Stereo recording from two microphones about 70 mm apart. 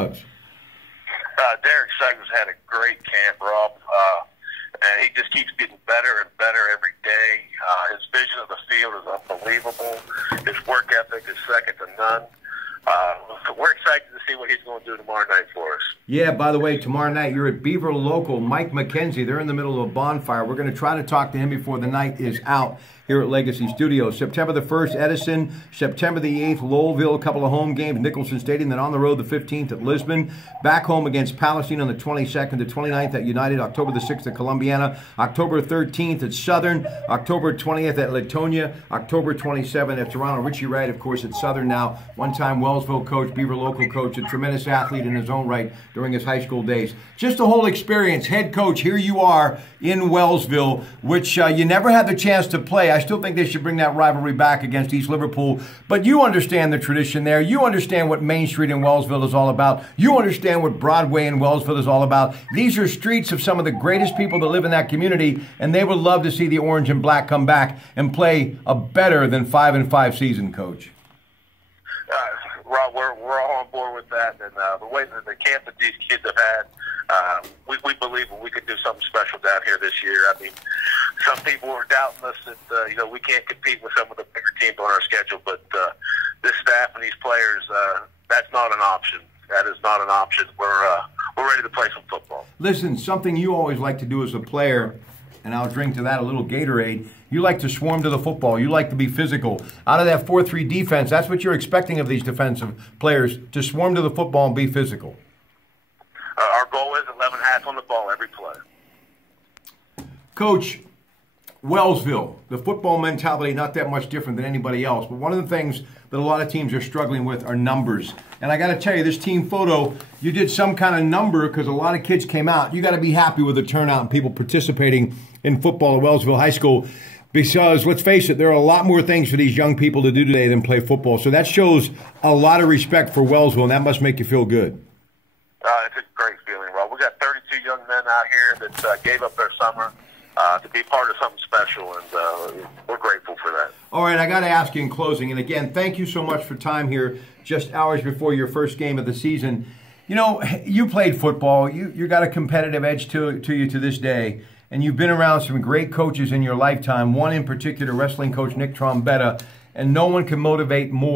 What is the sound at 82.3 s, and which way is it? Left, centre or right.
A man's voice, right.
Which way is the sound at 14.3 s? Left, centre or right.
Right.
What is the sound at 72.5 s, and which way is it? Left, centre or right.
Radio, right.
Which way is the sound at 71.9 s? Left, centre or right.
Right.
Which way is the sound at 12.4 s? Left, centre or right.
Right.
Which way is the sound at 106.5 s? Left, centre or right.
Centre.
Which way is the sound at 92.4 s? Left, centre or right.
Centre.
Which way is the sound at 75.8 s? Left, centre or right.
Right.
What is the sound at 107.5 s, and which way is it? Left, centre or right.
Radio, right.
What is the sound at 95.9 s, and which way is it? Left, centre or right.
Speech, centre.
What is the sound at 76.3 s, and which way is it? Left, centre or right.
Speech, centre.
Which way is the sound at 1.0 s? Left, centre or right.
Right.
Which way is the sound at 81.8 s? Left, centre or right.
Right.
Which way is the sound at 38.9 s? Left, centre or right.
Centre.